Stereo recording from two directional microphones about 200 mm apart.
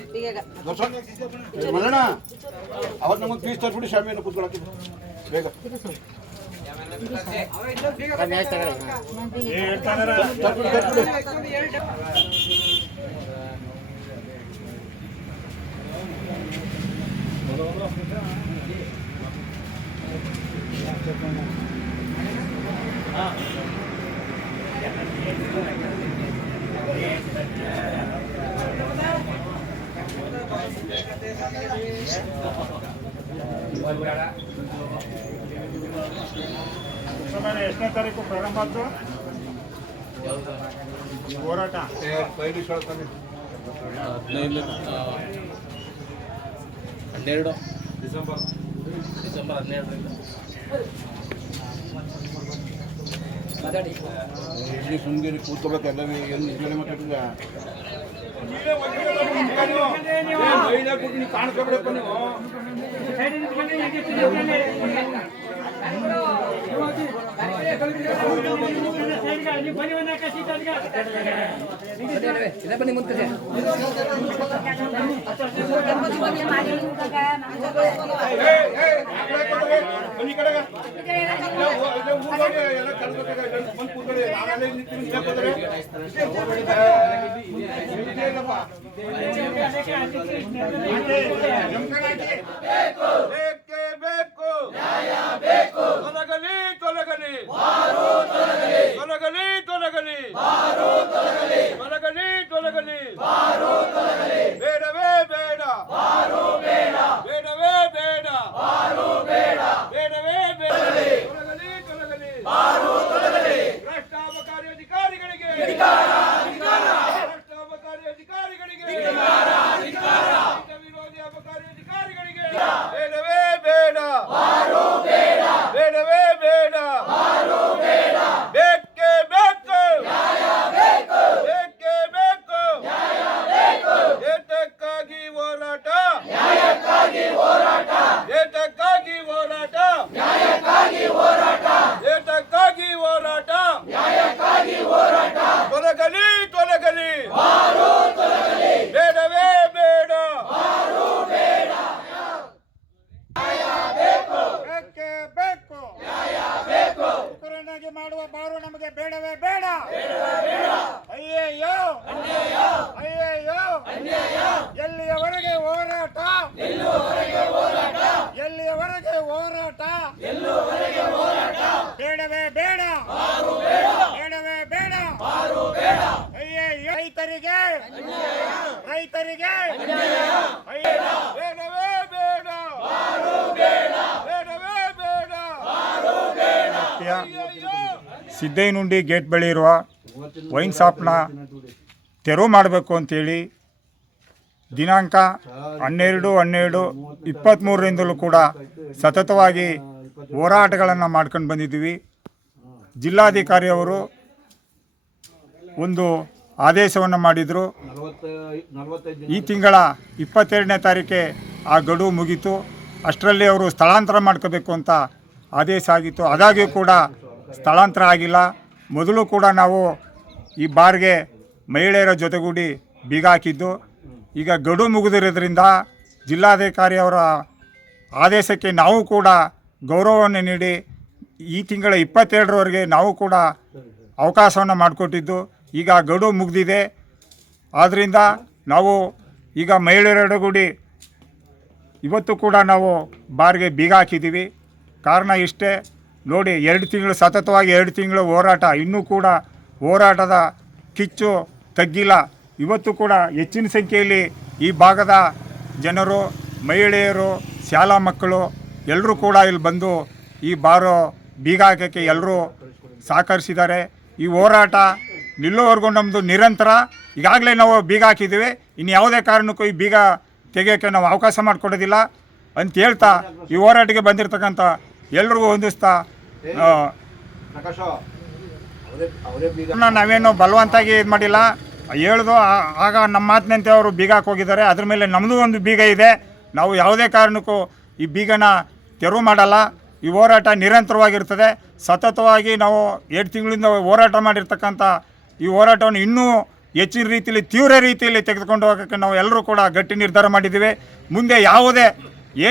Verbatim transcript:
ಬರೋಣ ಅವತ್ತು ನಮಗೆ ಫೀಸ್ ತರ್ಬಿಟ್ಟು ಶಾಮಿಯನ್ನು ಕೂತ್ಕೊಳ್ಳೋಕೆ ಬೇಗ ಎಷ್ಟನೇ ತಾರೀಕು ಪ್ರಾರಂಭ ಆಯ್ತು ಹೋರಾಟ? ಹನ್ನೆರಡು ಡಿಸೆಂಬರ್ ಡಿಸೆಂಬರ್ ಹನ್ನೆರಡರಿಂದ ಇಲ್ಲಿ ಸುಂದರಿ ಕೂತ್ಕೋಬೇಕಲ್ಲ ಏನು ನಿಜನೇ ಮಾತಾಡಿದ ಕಾಣಿಸ್ಕೋಬೇಕಪ್ಪ ನೀವು ಬನ್ನಿ ಮುಂದೆ ತೊಲಗಲಿ ತೊಲಗಲಿ ತೊಲಗಲಿ ತೊಲಗಲಿ ತೊಲಗಲಿ ತೊಲಗಲಿ ಬೇಡವೇ ಬೇಡ ಬೇಡವೇ ಬೇಡ ಬೇಡವೇ ಬೇಡ ತೊಲಗಲಿ ತೊಲಗಲಿ ಭ್ರಷ್ಟಾಚಾರಿ ಅಧಿಕಾರಿಗಳಿಗೆ ಭ್ರಷ್ಟಾಚಾರಿ ಅಧಿಕಾರಿಗಳಿಗೆ ವಿರೋಧಿ ಅಬಕಾರಿ ಅಧಿಕಾರಿಗಳಿಗೆ ಬೇಡವೇ ಬೇಡ ಬೇಡವೇ ಬೇಡ ಬೇಕೇ ಬೇಕು ಬೇಕೇ ಬೇಕು ಏತಕ್ಕಾಗಿ ಹೋರಾಟ ಏತಕ್ಕಾಗಿ ಹೋರಾಟ ಏತಕ್ಕಾಗಿ ಹೋರಾಟ ತೊಲಗಲಿ ತೊಲಗಲಿ ಬೇಡವೇ ಬೇಡ ಬೇಕೇ ಬೇಕು. ಉಗ್ರನಾಗಿ ಮಾಡುವ ಬಾರು ನಮಗೆ ಬೇಡವೇ ಬೇಡ. ಅಯ್ಯಯ್ಯೋ ಅಯ್ಯಯ್ಯೋ ಎಲ್ಲಿಯವರೆಗೆ ಹೋರಾಟ, ಎಲ್ಲಿಯವರೆಗೆ ಹೋರಾಟ, ಬೇಡವೇ ಬೇಡ, ಬೇಡವೇ ಬೇಡ. ಅಯ್ಯಯ್ಯೋ ರೈತರಿಗೆ ರೈತರಿಗೆ ಬೇಡವೇ ಬೇಡ, ಸಿದ್ದಯ್ಯನುಂಡಿ ಗೇಟ್ ಬಳಿ ಇರುವ ವೈನ್ ಶಾಪ್ನ ತೆರವು ಮಾಡಬೇಕು ಅಂತೇಳಿ ದಿನಾಂಕ ಹನ್ನೆರಡು ಹನ್ನೆರಡು ಇಪ್ಪತ್ತ್ಮೂರರಿಂದಲೂ ಕೂಡ ಸತತವಾಗಿ ಹೋರಾಟಗಳನ್ನು ಮಾಡ್ಕೊಂಡು ಬಂದಿದ್ದೀವಿ. ಜಿಲ್ಲಾಧಿಕಾರಿ ಅವರು ಒಂದು ಆದೇಶವನ್ನು ಮಾಡಿದರು. ಈ ತಿಂಗಳ ಇಪ್ಪತ್ತೆರಡನೇ ತಾರೀಕೆ ಆ ಗಡುವು ಮುಗೀತು. ಅಷ್ಟರಲ್ಲಿ ಅವರು ಸ್ಥಳಾಂತರ ಮಾಡ್ಕೋಬೇಕು ಅಂತ ಆದೇಶ ಆಗಿತ್ತು. ಆದಾಗ್ಯೂ ಕೂಡ ಸ್ಥಳಾಂತರ ಆಗಿಲ್ಲ. ಮೊದಲು ಕೂಡ ನಾವು ಈ ಬಾರ್ಗೆ ಮಹಿಳೆಯರ ಜೊತೆಗೂಡಿ ಬೀಗ ಹಾಕಿದ್ದು. ಈಗ ಗಡುವು ಮುಗಿದಿರೋದ್ರಿಂದ ಜಿಲ್ಲಾಧಿಕಾರಿಯವರ ಆದೇಶಕ್ಕೆ ನಾವು ಕೂಡ ಗೌರವವನ್ನು ನೀಡಿ ಈ ತಿಂಗಳ ಇಪ್ಪತ್ತೆರಡರವರೆಗೆ ನಾವು ಕೂಡ ಅವಕಾಶವನ್ನು ಮಾಡಿಕೊಟ್ಟಿದ್ದು. ಈಗ ಗಡುವು ಮುಗಿದಿದೆ. ಆದ್ದರಿಂದ ನಾವು ಈಗ ಮಹಿಳೆಯರೊಡಗೂಡಿ ಇವತ್ತು ಕೂಡ ನಾವು ಬಾರ್ಗೆ ಬೀಗ ಹಾಕಿದ್ದೀವಿ. ಕಾರಣ ಇಷ್ಟೇ ನೋಡಿ, ಎರಡು ತಿಂಗಳು ಸತತವಾಗಿ ಎರಡು ತಿಂಗಳು ಹೋರಾಟ, ಇನ್ನೂ ಕೂಡ ಹೋರಾಟದ ಕಿಚ್ಚು ತಗ್ಗಿಲ್ಲ. ಇವತ್ತು ಕೂಡ ಹೆಚ್ಚಿನ ಸಂಖ್ಯೆಯಲ್ಲಿ ಈ ಭಾಗದ ಜನರು, ಮಹಿಳೆಯರು, ಶಾಲಾ ಮಕ್ಕಳು ಎಲ್ಲರೂ ಕೂಡ ಇಲ್ಲಿ ಬಂದು ಈ ಬಾರು ಬೀಗ ಹಾಕೋಕ್ಕೆ ಎಲ್ಲರೂ ಸಹಕರಿಸಿದ್ದಾರೆ. ಈ ಹೋರಾಟ ನಿಲ್ಲೋವರೆಗೂ ನಮ್ಮದು ನಿರಂತರ. ಈಗಾಗಲೇ ನಾವು ಬೀಗ ಹಾಕಿದ್ದೀವಿ. ಇನ್ನು ಯಾವುದೇ ಕಾರಣಕ್ಕೂ ಈ ಬೀಗ ತೆಗೆಯೋಕ್ಕೆ ನಾವು ಅವಕಾಶ ಮಾಡಿಕೊಡೋದಿಲ್ಲ ಅಂತ ಹೇಳ್ತಾ ಈ ಹೋರಾಟಕ್ಕೆ ಬಂದಿರತಕ್ಕಂಥ ಎಲ್ರಿಗೂ ಹೊಂದಿಸ್ತಾ ನಾವೇನು ಬಲವಂತಾಗಿ ಇದು ಮಾಡಿಲ್ಲ. ಹೇಳ್ದು ಆಗ ನಮ್ಮ ಮಾತಿನಂತೆ ಅವರು ಬೀಗ ಹಾಕಿ ಹೋಗಿದ್ದಾರೆ. ಅದ್ರ ಮೇಲೆ ನಮ್ಮದು ಒಂದು ಬೀಗ ಇದೆ. ನಾವು ಯಾವುದೇ ಕಾರಣಕ್ಕೂ ಈ ಬೀಗನ ತೆರವು ಮಾಡಲ್ಲ. ಈ ಹೋರಾಟ ನಿರಂತರವಾಗಿರ್ತದೆ. ಸತತವಾಗಿ ನಾವು ಎರಡು ತಿಂಗಳಿಂದ ಹೋರಾಟ ಮಾಡಿರ್ತಕ್ಕಂಥ ಈ ಹೋರಾಟವನ್ನು ಇನ್ನೂ ಹೆಚ್ಚಿನ ರೀತಿಯಲ್ಲಿ ತೀವ್ರ ರೀತಿಯಲ್ಲಿ ತೆಗೆದುಕೊಂಡು ಹೋಗೋಕ್ಕೆ ನಾವು ಎಲ್ಲರೂ ಕೂಡ ಗಟ್ಟಿ ನಿರ್ಧಾರ ಮಾಡಿದ್ದೀವಿ. ಮುಂದೆ ಯಾವುದೇ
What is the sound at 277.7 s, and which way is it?
Speech, 15° right (ahead or behind).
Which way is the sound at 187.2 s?
15° left (ahead or behind).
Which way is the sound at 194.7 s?
5° right (ahead or behind).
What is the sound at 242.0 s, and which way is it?
Speech, 5° right (ahead or behind).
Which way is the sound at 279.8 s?
Centre (ahead or behind).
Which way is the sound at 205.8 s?
5° right (ahead or behind).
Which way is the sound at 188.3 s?
Centre (ahead or behind).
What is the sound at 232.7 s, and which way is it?
Speech, centre (ahead or behind).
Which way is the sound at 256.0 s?
Centre (ahead or behind).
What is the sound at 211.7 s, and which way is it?
A man's voice, centre (ahead or behind).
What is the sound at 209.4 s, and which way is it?
A man's voice, centre (ahead or behind).